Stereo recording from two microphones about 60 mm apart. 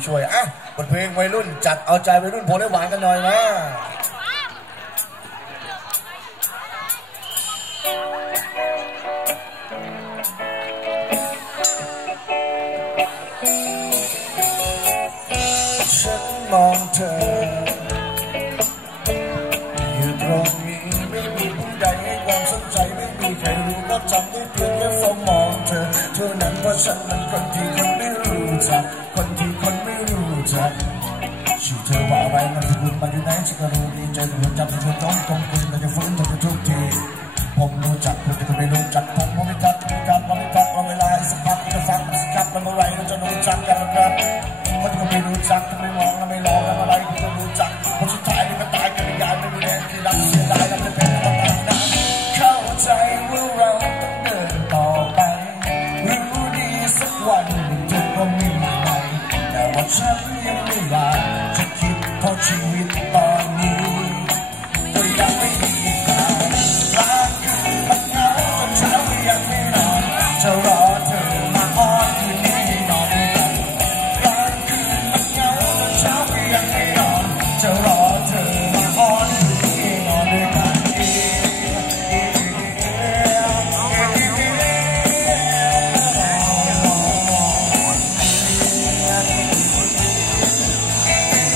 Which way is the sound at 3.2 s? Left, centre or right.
Left.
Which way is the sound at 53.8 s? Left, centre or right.
Right.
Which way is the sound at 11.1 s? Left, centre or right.
Left.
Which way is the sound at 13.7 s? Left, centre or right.
Left.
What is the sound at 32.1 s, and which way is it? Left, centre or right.
Music, left.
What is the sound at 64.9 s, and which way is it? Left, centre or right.
Music, left.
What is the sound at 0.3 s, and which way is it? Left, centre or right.
A man's voice, left.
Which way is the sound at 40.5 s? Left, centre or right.
Left.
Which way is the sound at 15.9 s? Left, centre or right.
Left.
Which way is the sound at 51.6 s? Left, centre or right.
Left.